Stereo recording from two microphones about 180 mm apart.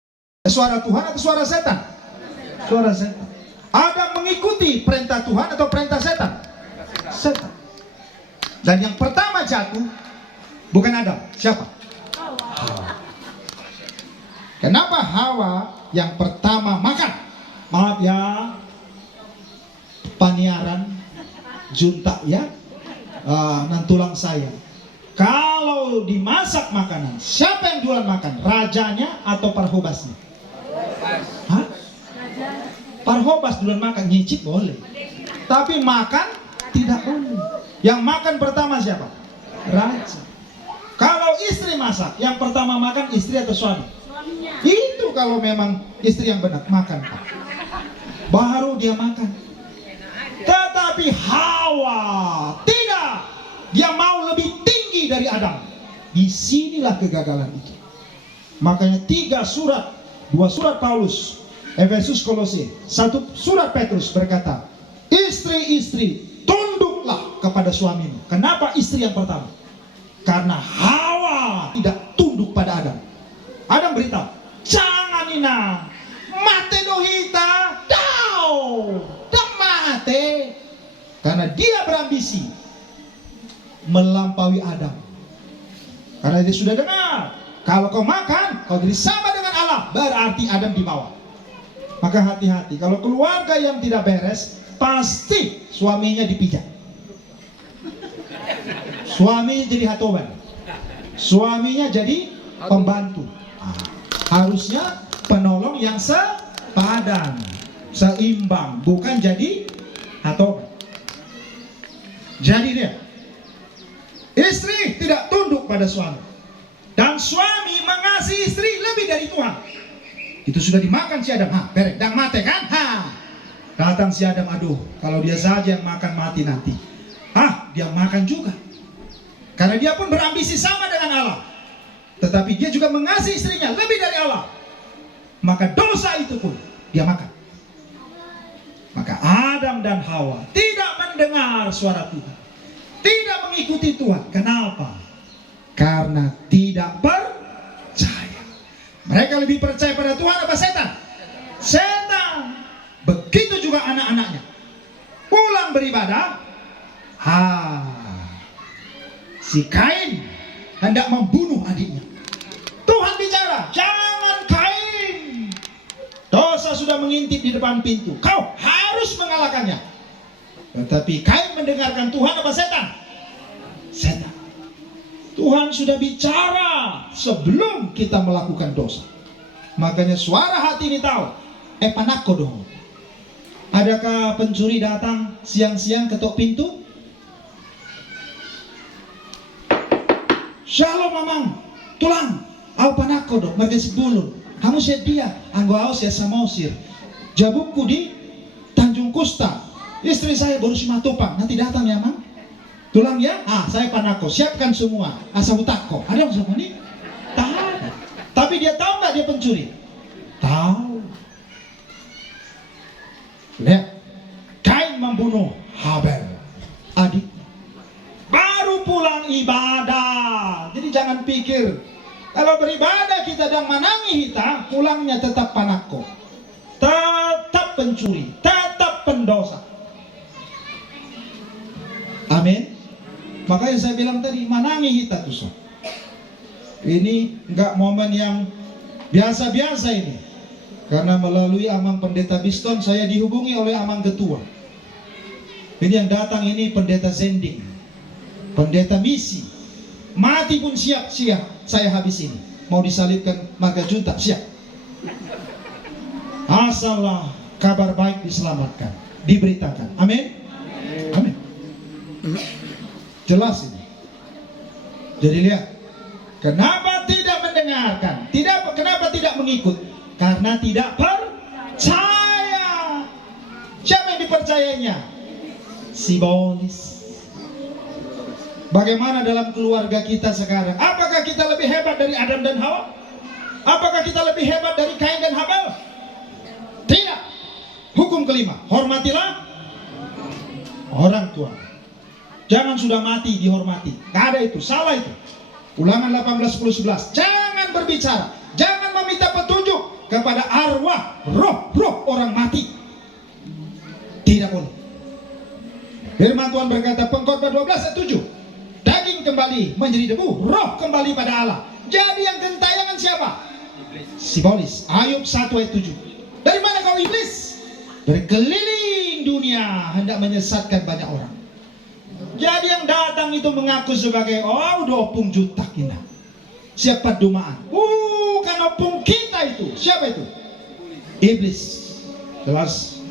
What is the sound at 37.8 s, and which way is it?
Speech, 20° right (ahead or behind).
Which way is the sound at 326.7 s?
35° right (ahead or behind).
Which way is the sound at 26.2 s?
25° right (ahead or behind).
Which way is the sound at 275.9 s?
35° right (ahead or behind).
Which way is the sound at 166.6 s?
35° right (ahead or behind).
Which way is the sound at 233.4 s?
35° right (ahead or behind).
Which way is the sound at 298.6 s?
35° right (ahead or behind).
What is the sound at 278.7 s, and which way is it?
A man's voice, 35° right (ahead or behind).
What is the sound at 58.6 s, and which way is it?
Speech, 20° right (ahead or behind).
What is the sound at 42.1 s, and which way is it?
Speech, 20° right (ahead or behind).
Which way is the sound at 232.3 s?
35° right (ahead or behind).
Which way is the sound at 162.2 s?
25° right (ahead or behind).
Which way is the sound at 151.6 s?
60° right (ahead or behind).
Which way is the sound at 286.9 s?
35° right (ahead or behind).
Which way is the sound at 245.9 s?
35° right (ahead or behind).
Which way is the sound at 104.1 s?
30° right (ahead or behind).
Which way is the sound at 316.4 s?
35° right (ahead or behind).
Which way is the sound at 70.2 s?
20° right (ahead or behind).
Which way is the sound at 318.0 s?
35° right (ahead or behind).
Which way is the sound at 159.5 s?
60° right (ahead or behind).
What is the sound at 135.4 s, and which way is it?
A man's voice, 60° right (ahead or behind).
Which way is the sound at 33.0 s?
25° right (ahead or behind).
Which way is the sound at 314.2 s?
35° right (ahead or behind).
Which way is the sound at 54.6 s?
20° right (ahead or behind).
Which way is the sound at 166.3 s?
35° right (ahead or behind).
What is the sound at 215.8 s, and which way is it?
A man's voice, 35° right (ahead or behind).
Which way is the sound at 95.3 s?
20° right (ahead or behind).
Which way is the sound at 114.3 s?
60° right (ahead or behind).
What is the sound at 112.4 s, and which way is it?
Speech, 60° right (ahead or behind).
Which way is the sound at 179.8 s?
35° right (ahead or behind).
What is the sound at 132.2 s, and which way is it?
A man's voice, 60° right (ahead or behind).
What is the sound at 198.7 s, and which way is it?
Music, 35° right (ahead or behind).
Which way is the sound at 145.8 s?
60° right (ahead or behind).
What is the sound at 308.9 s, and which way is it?
Throat clearing, 35° right (ahead or behind).